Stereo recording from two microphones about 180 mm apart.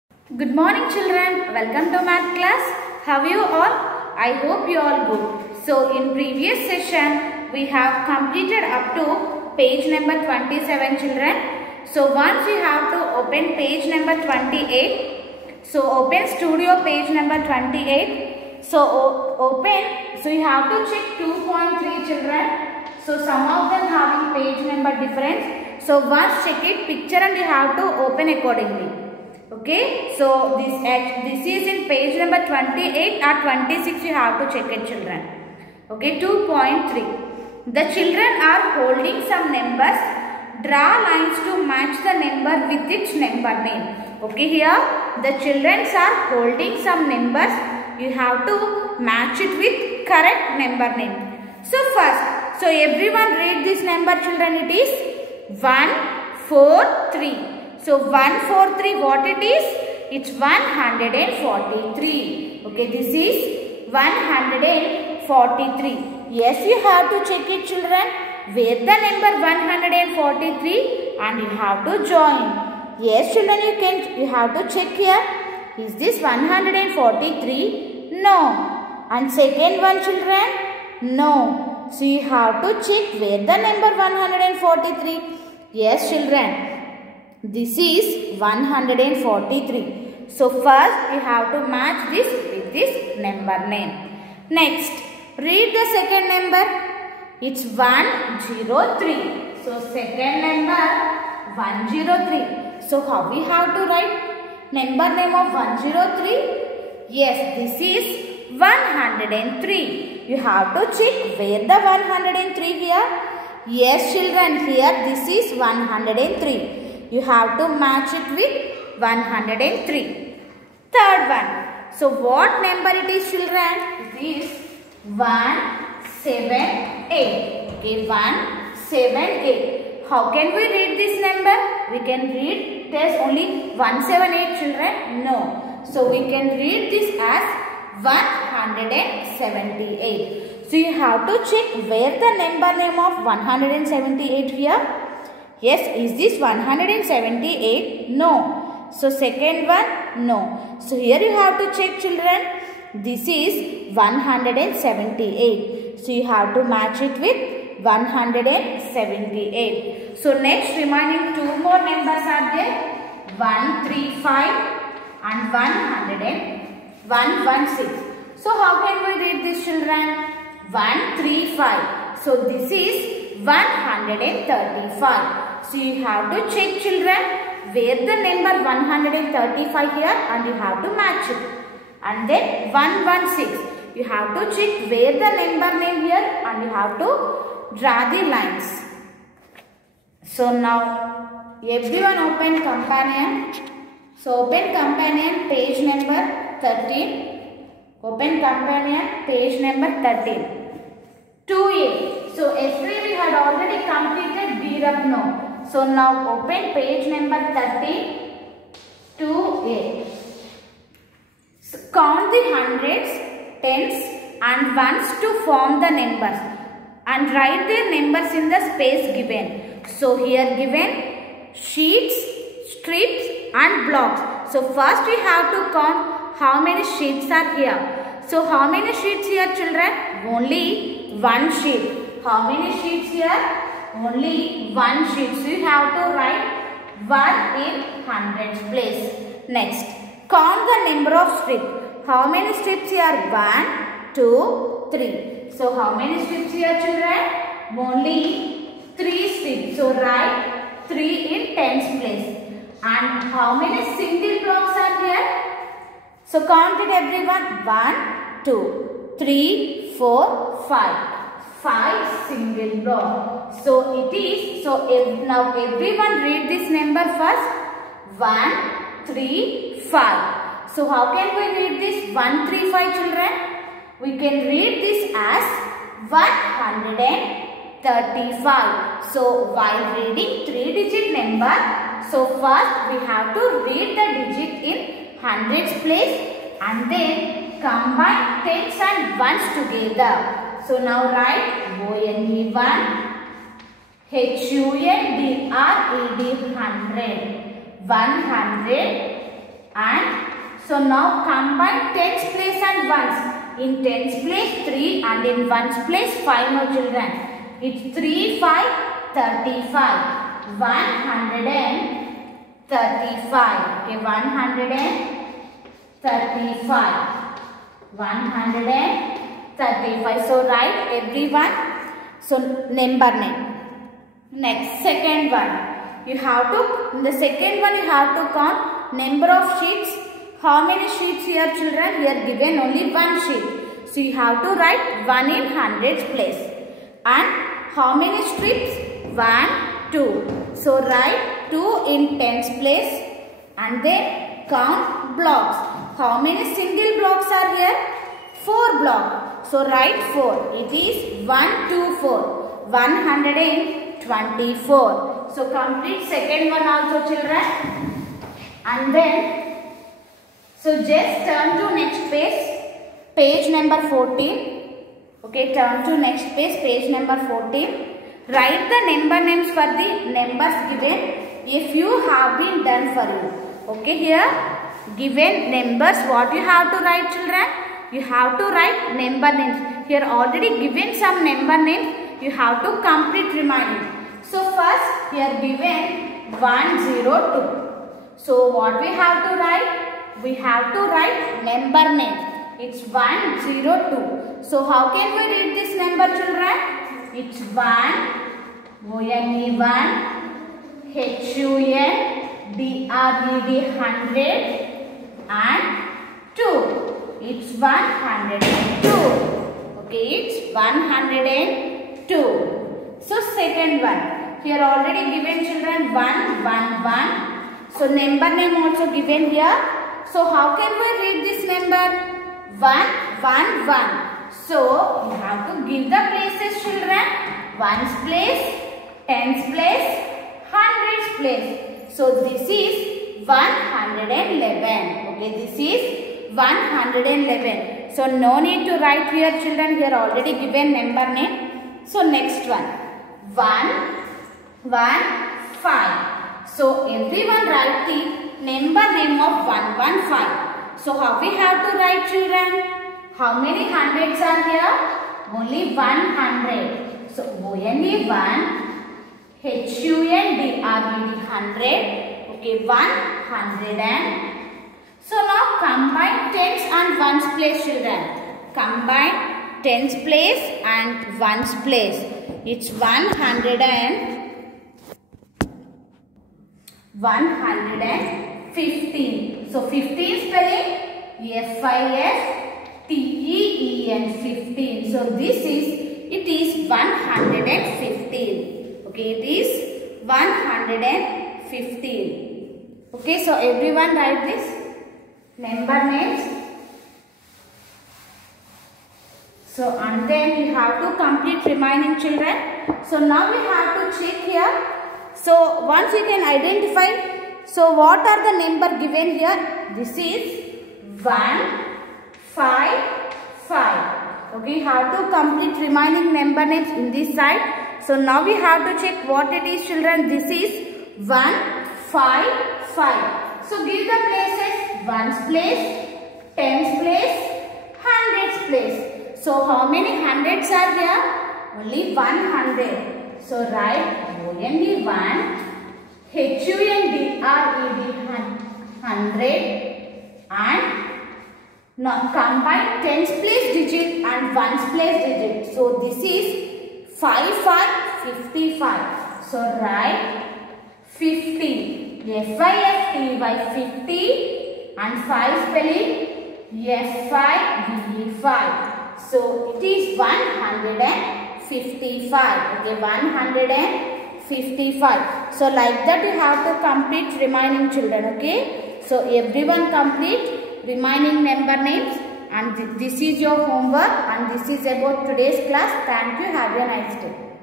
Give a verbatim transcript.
Good morning children, welcome to math class. How are you all? I hope you all good. So in previous session we have completed up to page number twenty-seven children. So once you have to open page number twenty-eight. So open studio page number twenty-eight. So open, so you have to check two point three children. So some of them having page number difference. So once check it picture and you have to open accordingly. Okay, so this this is in page number twenty-eight or twenty-six. You have to check it children. Okay, two point three. The children are holding some numbers. Draw lines to match the number with its number name. Okay, here the children are holding some numbers. You have to match it with correct number name. So first, so everyone read this number children. It is one four three. So one four three, what it is? It's one hundred forty-three. Okay, this is one hundred forty-three. Yes, you have to check it children. Where the number one hundred forty-three and you have to join. Yes children, you can, you have to check here. Is this one hundred forty-three? No. And second one children? No. So you have to check where the number one hundred forty-three. Yes children. This is one hundred forty-three. So first you have to match this with this number name. Next, read the second number. It's one zero three. So second number one zero three. So how we have to write number name of one zero three? Yes, this is one hundred three. You have to check where the one hundred three here. Yes children, here this is one hundred three. You have to match it with one hundred three. Third one. So what number it is children? It is one seven eight. Okay, one seven eight. How can we read this number? We can read there's only one seven eight children. No. So we can read this as one hundred seventy-eight. So you have to check where the number name of one hundred seventy-eight here. Yes, is this one hundred seventy-eight? No. So second one? No. So here you have to check children. This is one hundred seventy-eight. So you have to match it with one hundred seventy-eight. So next remaining two more numbers are there. one three five and one hundred, one one six. So how can we read this children? one three five. So this is one hundred thirty-five. So you have to check children where the number one hundred thirty-five here and you have to match it. And then one one six. You have to check where the number name here and you have to draw the lines. So now everyone open companion. So open companion page number thirteen. Open companion page number thirteen. two A. So F three we had already completed B R U B now. So now open page number thirteen. two A. So count the hundreds, tens and ones to form the numbers and write their numbers in the space given. So here given sheets, strips and blocks. So first we have to count how many sheets are here. So how many sheets here children? Only one sheet. How many sheets here? Only one sheet. So you have to write one in hundreds place. Next, count the number of strips. How many strips here? one, two, three. So how many strips here children? Only three strips. So write three in tens place. And how many single blocks are here? So count it everyone. one, two, three, four, five. five single blocks. So it is, so if, now everyone read this number first. one, three, five. So how can we read this one three five children? We can read this as one hundred thirty-five. So while reading three digit number, so first we have to read the digit in hundreds place and then combine tens and ones together. So now write O N E one, H U N D R E D, hundred. one hundred. And so now combine tens place and ones. In tens place three and in ones place five, no children. It's three, five, thirty-five. one hundred thirty-five. Okay, one hundred thirty-five. one hundred thirty-five. So write everyone. So number name. Next, second one. You have to, in the second one you have to count number of sheets. How many sheets here children? Here given only one sheet. So you have to write one in hundreds place. And how many strips? one, two. So write two in tens place and then count blocks. How many single blocks are here? four blocks. So write four. It is one, two, four. one hundred twenty-four. So complete second one also children. And then, so just turn to next page. Page number fourteen. Okay, turn to next page. Page number fourteen. Write the number names for the numbers given if you have been done for you. Okay, here given numbers, what you have to write children? You have to write number names. Here already given some number names. You have to complete remaining. So first here given one zero two. So what we have to write? We have to write number name. It's one zero two. So how can we read this number children? It's one, O N E one, H U N D R E D, hundred, and two. It's one hundred two. Okay, it's one hundred two. So second one. Here already given children one, one, one. So number name also given here. So how can we read this number? one, one, one. So you have to give the places children. Ones place, tens place, hundreds place. So this is one hundred eleven. Okay, this is one hundred eleven. So no need to write here children. Here already given number name. So next one. one, one, five. So everyone write the number name of one one five. So how we have to write children? How many hundreds are here? Only one hundred. So O N E one, H U N D R E D, hundred. Okay, one hundred and. So now combine tens and ones place children. Combine tens place and ones place. It's one hundred and one hundred fifteen. So fifteen spelling F I F T E E N, fifteen. So this is, it is one hundred fifteen. Okay, it is one hundred fifteen. Okay, so everyone write this number names. So and then we have to complete remaining children. So now we have to check here. So once you can identify, so what are the number given here? This is one, five, five. Okay, you have to complete remaining number names in this side. So now we have to check what it is children. This is one, five, five. So give the places. Ones place, tens place, hundreds place. So how many hundreds are here? Only one hundred. So write O N E one, H U N D R E D, hundred, and now combine tens place digit and ones place digit. So this is five, five, fifty-five. So write fifty. F I F T Y, fifty, and five spelling F I V E, five. So it is one hundred fifty-five. Okay, one hundred fifty-five. So like that you have to complete remaining children. Okay. So everyone complete remaining number names, and th this is your homework, and this is about today's class. Thank you. Have a nice day.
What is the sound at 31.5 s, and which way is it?
A woman's voice, 10° right (ahead or behind).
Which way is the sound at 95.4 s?
15° right (ahead or behind).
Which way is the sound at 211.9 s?
10° right (ahead or behind).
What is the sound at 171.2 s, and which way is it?
A woman's voice, 15° right (ahead or behind).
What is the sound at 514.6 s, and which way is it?
A woman's voice, 20° right (ahead or behind).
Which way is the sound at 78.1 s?
10° right (ahead or behind).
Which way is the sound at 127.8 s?
25° right (ahead or behind).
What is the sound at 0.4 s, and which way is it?
A woman's voice, 5° right (ahead or behind).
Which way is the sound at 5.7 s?
5° right (ahead or behind).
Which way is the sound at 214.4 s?
10° right (ahead or behind).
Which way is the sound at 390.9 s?
25° right (ahead or behind).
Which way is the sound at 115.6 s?
20° right (ahead or behind).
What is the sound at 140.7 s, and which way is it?
A woman's voice, 15° right (ahead or behind).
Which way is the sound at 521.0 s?
20° right (ahead or behind).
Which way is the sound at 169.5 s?
15° right (ahead or behind).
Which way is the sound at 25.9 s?
15° right (ahead or behind).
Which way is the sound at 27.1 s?
Centre (ahead or behind).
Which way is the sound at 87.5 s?
20° right (ahead or behind).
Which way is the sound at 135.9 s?
25° right (ahead or behind).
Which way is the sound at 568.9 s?
30° right (ahead or behind).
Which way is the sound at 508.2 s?
25° right (ahead or behind).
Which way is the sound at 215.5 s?
10° right (ahead or behind).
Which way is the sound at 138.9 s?
25° right (ahead or behind).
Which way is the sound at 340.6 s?
20° right (ahead or behind).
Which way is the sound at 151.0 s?
25° right (ahead or behind).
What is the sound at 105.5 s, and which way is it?
A woman's voice, 20° right (ahead or behind).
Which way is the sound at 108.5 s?
5° right (ahead or behind).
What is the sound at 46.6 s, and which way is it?
A woman's voice, centre (ahead or behind).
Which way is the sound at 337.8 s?
20° right (ahead or behind).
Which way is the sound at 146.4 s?
25° right (ahead or behind).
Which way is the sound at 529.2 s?
35° right (ahead or behind).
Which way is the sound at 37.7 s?
5° right (ahead or behind).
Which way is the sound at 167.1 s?
15° right (ahead or behind).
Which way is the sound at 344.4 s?
20° right (ahead or behind).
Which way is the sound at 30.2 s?
10° right (ahead or behind).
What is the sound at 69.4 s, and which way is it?
A woman's voice, 10° right (ahead or behind).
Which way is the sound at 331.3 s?
15° right (ahead or behind).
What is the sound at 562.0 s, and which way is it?
A woman's voice, 20° right (ahead or behind).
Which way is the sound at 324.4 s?
30° right (ahead or behind).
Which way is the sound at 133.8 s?
10° right (ahead or behind).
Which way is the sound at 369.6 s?
15° right (ahead or behind).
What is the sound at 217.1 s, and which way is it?
A woman's voice, centre (ahead or behind).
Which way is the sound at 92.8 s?
10° right (ahead or behind).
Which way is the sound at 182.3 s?
5° right (ahead or behind).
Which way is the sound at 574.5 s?
20° right (ahead or behind).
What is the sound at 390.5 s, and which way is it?
A woman's voice, 10° right (ahead or behind).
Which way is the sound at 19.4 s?
10° right (ahead or behind).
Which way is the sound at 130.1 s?
10° right (ahead or behind).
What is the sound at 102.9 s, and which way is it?
A woman's voice, 25° right (ahead or behind).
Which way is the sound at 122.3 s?
10° right (ahead or behind).